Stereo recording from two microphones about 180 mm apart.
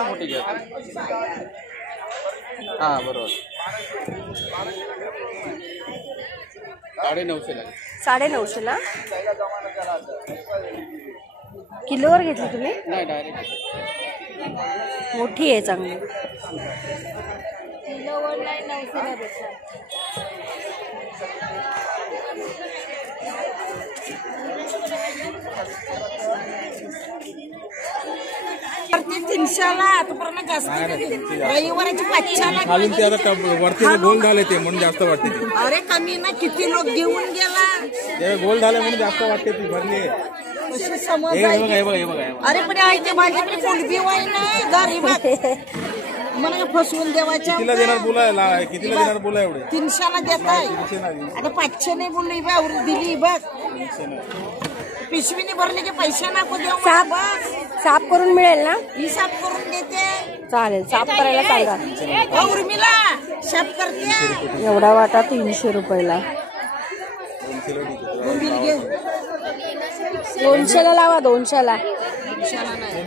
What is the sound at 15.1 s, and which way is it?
A woman's voice, 10° left (ahead or behind).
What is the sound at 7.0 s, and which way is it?
A woman's voice, 50° left (ahead or behind).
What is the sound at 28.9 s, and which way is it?
A woman's voice, 5° left (ahead or behind).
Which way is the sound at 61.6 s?
45° left (ahead or behind).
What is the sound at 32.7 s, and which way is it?
Speech, 35° left (ahead or behind).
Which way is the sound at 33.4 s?
60° left (ahead or behind).